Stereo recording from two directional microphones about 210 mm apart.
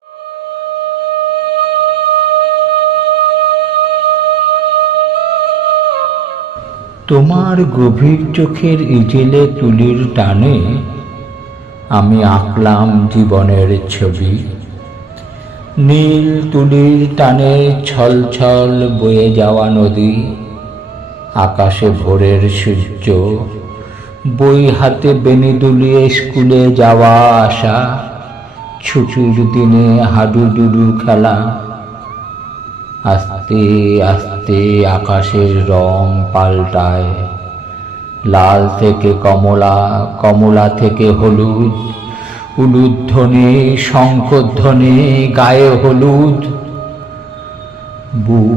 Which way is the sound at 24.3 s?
10° right (ahead or behind).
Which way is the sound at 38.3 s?
5° right (ahead or behind).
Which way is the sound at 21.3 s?
10° right (ahead or behind).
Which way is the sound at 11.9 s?
10° right (ahead or behind).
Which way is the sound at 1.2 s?
55° right (ahead or behind).